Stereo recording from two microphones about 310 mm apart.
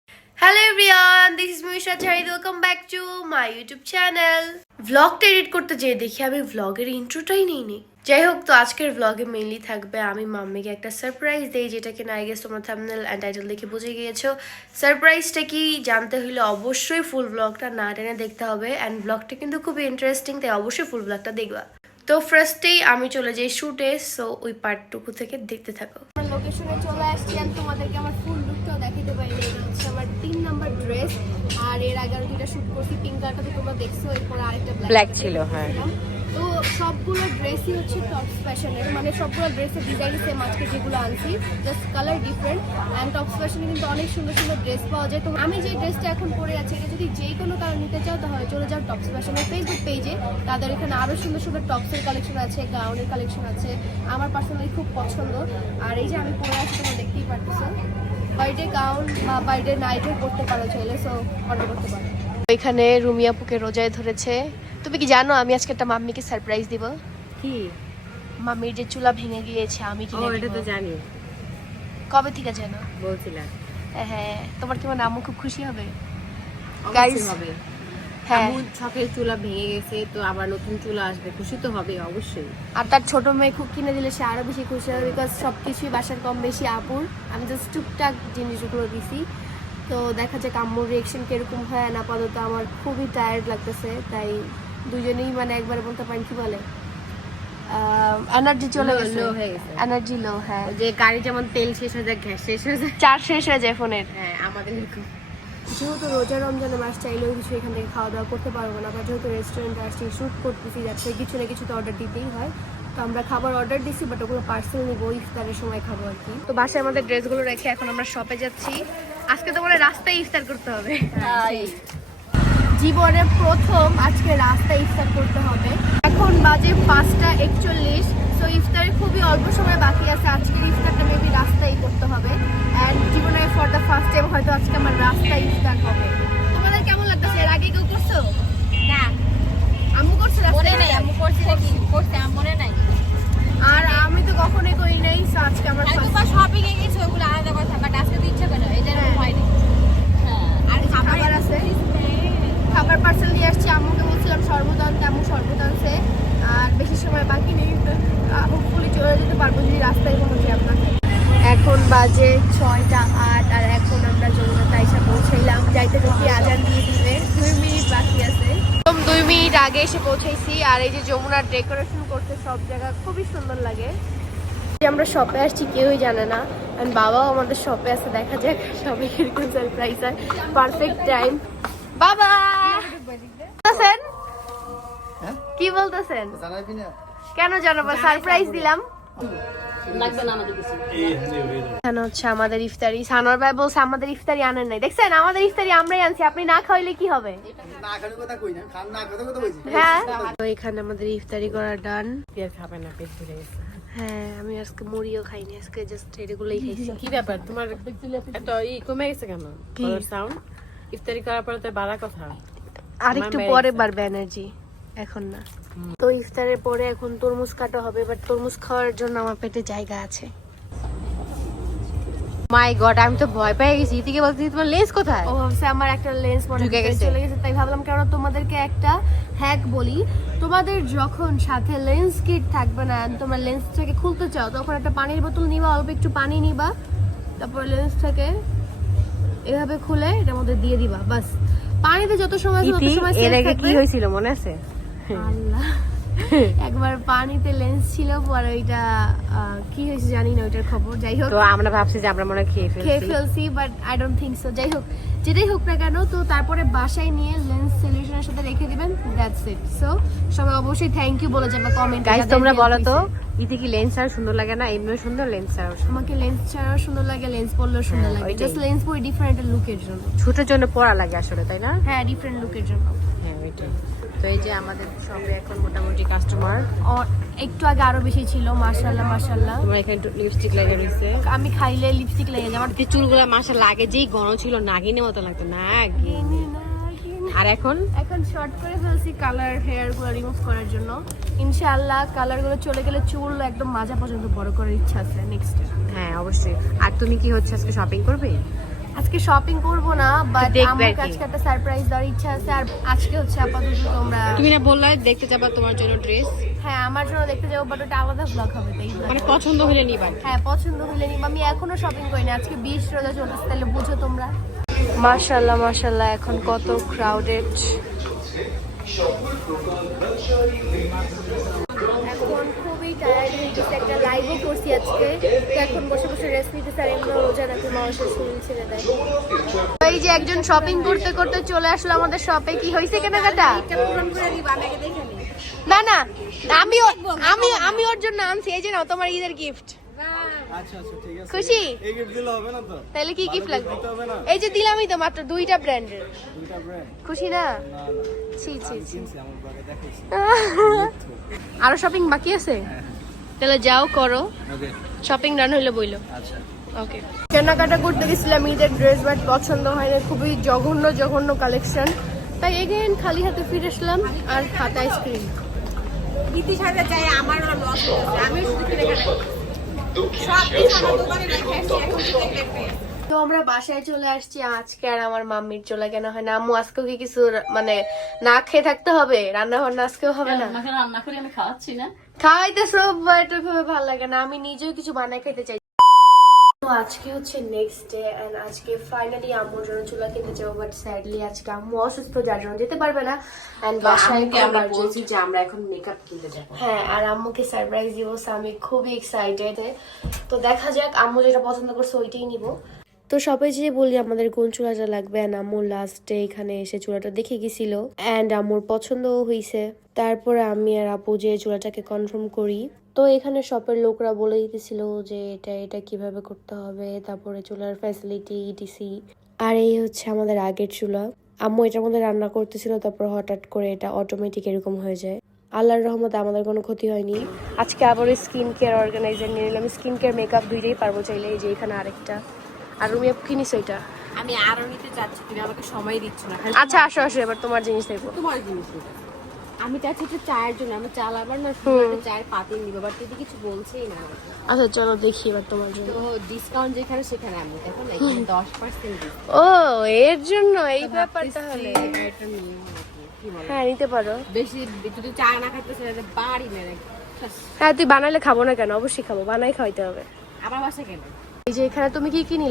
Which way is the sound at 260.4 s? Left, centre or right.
Centre.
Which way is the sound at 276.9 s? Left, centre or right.
Centre.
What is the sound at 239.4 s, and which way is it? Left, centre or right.
Speech, centre.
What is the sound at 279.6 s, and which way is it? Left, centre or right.
Speech, centre.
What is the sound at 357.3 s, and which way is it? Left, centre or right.
Speech, centre.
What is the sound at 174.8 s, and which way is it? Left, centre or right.
A woman's voice, centre.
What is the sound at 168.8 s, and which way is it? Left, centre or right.
A woman's voice, centre.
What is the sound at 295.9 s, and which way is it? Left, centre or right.
A woman's voice, centre.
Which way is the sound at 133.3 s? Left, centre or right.
Centre.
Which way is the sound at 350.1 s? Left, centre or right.
Centre.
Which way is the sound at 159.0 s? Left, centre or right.
Centre.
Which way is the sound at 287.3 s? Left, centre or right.
Centre.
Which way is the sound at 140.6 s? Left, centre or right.
Centre.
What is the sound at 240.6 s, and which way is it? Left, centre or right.
Speech, centre.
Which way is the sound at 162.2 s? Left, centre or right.
Right.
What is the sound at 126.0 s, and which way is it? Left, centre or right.
Speech, centre.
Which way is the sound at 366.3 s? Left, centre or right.
Centre.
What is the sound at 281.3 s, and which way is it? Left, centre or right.
A woman's voice, centre.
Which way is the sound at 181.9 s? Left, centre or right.
Centre.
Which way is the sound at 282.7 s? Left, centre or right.
Left.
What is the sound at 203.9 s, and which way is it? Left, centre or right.
A woman's voice, centre.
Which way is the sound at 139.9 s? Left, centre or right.
Left.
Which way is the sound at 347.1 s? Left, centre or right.
Centre.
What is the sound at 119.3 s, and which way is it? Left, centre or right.
Speech, centre.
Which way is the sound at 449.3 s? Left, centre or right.
Centre.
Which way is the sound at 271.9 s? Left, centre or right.
Centre.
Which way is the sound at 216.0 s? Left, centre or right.
Centre.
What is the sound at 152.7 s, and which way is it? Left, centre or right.
Vehicle, centre.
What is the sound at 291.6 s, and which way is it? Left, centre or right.
A woman's voice, centre.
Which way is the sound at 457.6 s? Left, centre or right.
Centre.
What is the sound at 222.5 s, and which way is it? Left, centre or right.
Speech, centre.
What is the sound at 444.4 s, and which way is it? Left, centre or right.
A woman's voice, centre.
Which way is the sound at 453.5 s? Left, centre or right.
Centre.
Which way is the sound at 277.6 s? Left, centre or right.
Centre.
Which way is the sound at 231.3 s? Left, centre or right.
Centre.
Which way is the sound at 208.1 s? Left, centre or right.
Centre.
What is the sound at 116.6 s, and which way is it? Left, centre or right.
Speech, centre.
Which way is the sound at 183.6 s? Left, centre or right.
Centre.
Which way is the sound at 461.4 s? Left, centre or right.
Centre.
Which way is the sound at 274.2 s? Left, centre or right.
Centre.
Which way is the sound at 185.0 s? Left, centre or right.
Centre.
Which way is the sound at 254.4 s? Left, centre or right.
Centre.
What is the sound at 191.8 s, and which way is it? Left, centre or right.
A woman's voice, centre.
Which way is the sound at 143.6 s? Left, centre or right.
Centre.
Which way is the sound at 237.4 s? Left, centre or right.
Centre.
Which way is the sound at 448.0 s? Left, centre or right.
Centre.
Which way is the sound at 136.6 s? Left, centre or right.
Left.